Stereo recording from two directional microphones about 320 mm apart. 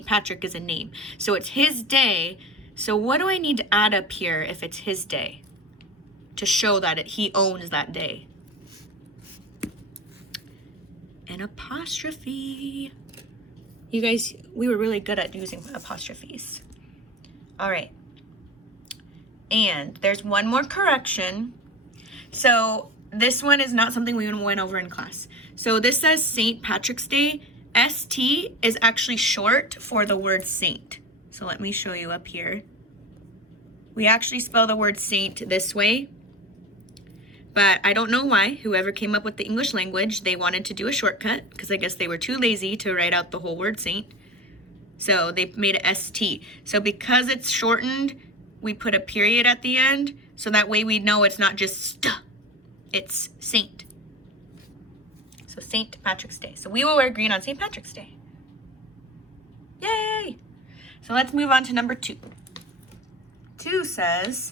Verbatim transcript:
Patrick is a name. So it's his day. So what do I need to add up here if it's his day to show that it, he owns that day? An apostrophe. You guys, we were really good at using apostrophes. All right. And there's one more correction. So this one is not something we went over in class. So this says Saint Patrick's Day. S T is actually short for the word saint. So let me show you up here. We actually spell the word saint this way. But I don't know why. Whoever came up with the English language, they wanted to do a shortcut because I guess they were too lazy to write out the whole word saint. So they made it S T. So because it's shortened, we put a period at the end. So that way we know it's not just st, it's saint. So Saint Patrick's Day. So we will wear green on Saint Patrick's Day. Yay! So let's move on to number two. Two says,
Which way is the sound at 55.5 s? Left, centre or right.
Centre.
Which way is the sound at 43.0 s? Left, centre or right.
Centre.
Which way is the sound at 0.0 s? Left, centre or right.
Centre.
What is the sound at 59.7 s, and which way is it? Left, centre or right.
Speech, centre.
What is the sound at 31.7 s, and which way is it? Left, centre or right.
Speech, centre.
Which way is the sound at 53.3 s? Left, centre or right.
Centre.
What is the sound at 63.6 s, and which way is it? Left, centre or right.
A woman's voice, centre.